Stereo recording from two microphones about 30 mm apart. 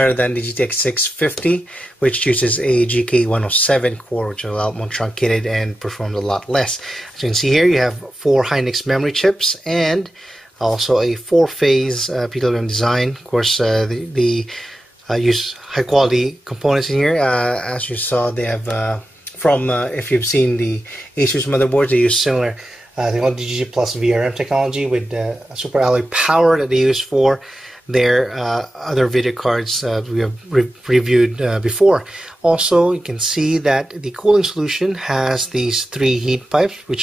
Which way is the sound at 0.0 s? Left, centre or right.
Left.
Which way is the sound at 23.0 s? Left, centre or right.
Right.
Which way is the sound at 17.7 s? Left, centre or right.
Left.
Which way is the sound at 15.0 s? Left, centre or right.
Centre.